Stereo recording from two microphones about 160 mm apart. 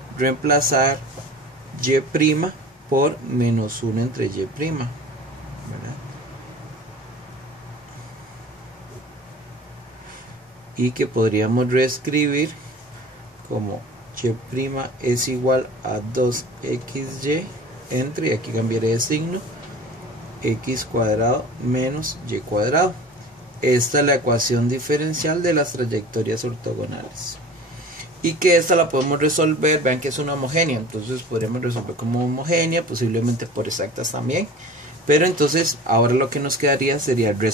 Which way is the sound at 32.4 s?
60° right (ahead or behind).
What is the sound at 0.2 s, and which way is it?
Speech, 65° right (ahead or behind).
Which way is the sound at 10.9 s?
60° right (ahead or behind).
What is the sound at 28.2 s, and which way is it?
Speech, 60° right (ahead or behind).